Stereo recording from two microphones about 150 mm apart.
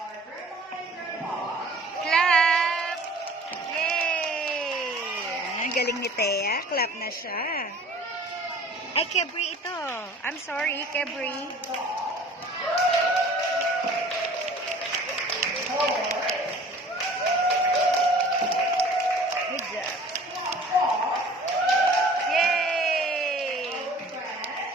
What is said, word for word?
Clap! Yay! Ang galing ni Thea. Clap na siya. Ay, Kebri ito. I'm sorry, Kebri. Good job.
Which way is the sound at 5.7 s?
90° left.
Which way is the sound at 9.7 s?
15° left (ahead or behind).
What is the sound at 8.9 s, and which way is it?
A woman's voice, 45° left (ahead or behind).